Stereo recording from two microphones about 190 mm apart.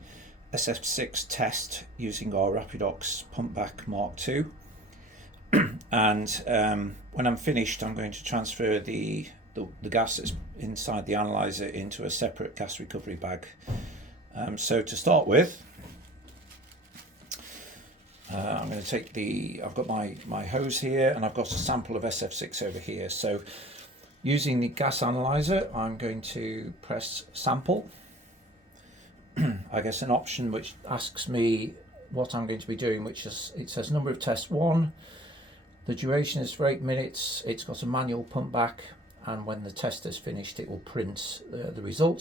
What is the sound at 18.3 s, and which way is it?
Speech, 40° right (ahead or behind).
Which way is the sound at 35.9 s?
25° right (ahead or behind).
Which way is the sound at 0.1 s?
45° right (ahead or behind).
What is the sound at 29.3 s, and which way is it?
Speech, 35° right (ahead or behind).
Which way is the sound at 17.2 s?
45° right (ahead or behind).